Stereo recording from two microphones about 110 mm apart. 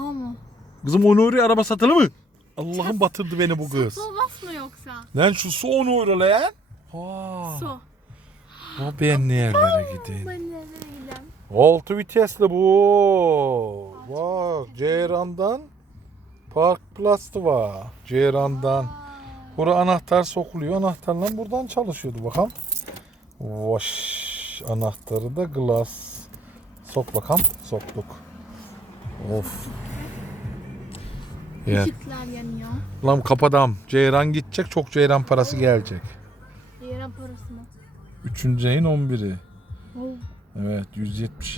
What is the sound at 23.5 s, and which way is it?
Speech, 10° right (ahead or behind).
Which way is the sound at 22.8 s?
25° right (ahead or behind).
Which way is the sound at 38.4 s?
20° right (ahead or behind).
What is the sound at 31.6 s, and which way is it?
Speech, 15° left (ahead or behind).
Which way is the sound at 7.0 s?
20° right (ahead or behind).